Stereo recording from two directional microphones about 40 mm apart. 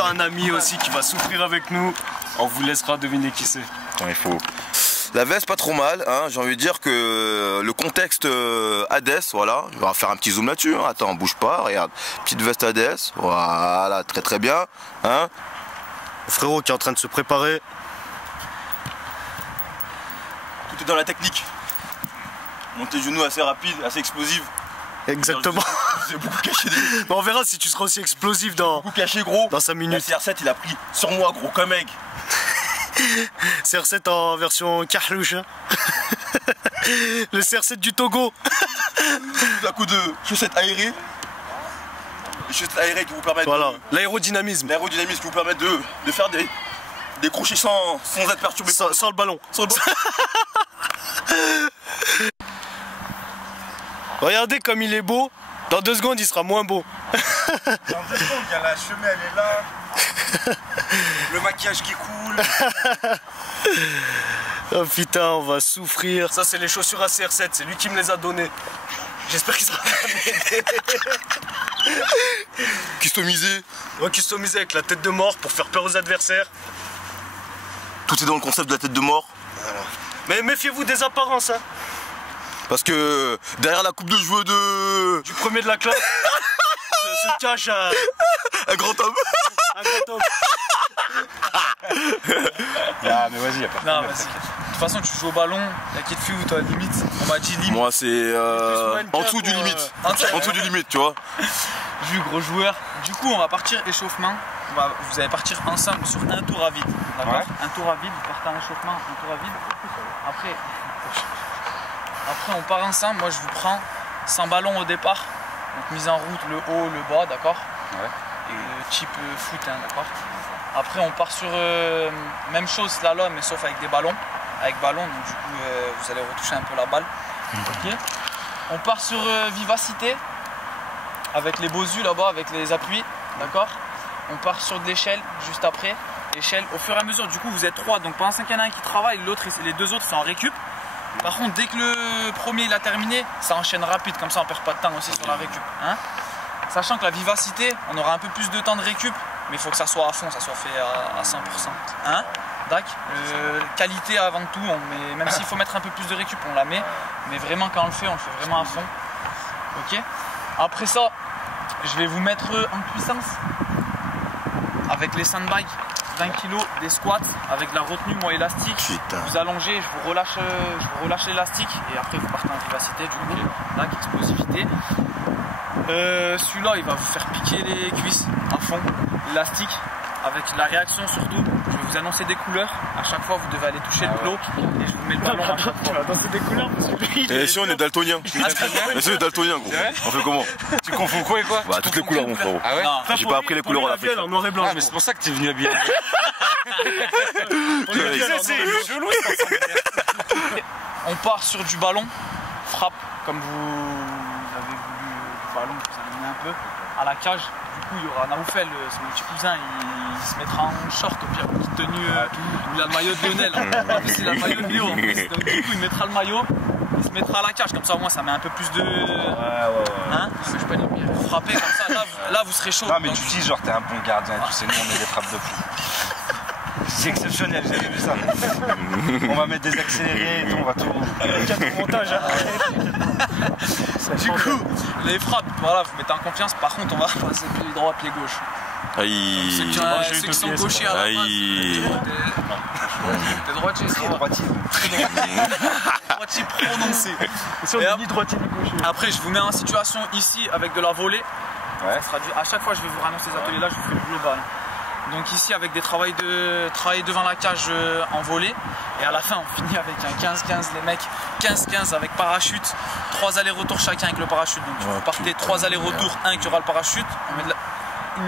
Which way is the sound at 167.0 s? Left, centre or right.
Right.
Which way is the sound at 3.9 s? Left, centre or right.
Right.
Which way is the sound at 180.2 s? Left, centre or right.
Right.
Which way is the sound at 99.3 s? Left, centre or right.
Centre.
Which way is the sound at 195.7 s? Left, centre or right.
Right.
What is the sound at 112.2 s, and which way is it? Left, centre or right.
Speech, centre.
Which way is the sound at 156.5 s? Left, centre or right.
Centre.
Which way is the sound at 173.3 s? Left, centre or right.
Right.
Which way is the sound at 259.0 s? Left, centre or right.
Left.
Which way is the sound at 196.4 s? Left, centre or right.
Right.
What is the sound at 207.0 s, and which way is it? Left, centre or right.
Speech, left.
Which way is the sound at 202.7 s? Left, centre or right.
Left.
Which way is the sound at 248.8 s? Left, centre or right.
Centre.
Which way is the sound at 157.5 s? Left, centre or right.
Centre.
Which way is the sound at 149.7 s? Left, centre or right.
Centre.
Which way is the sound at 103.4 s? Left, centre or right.
Left.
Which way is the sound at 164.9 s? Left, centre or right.
Right.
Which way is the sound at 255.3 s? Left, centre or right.
Left.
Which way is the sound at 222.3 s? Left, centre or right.
Centre.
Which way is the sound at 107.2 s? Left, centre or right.
Left.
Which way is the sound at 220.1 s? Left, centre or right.
Centre.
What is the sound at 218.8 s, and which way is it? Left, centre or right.
Speech, left.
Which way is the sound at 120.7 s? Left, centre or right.
Centre.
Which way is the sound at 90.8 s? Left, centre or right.
Centre.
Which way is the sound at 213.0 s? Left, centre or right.
Centre.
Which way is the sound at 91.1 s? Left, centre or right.
Centre.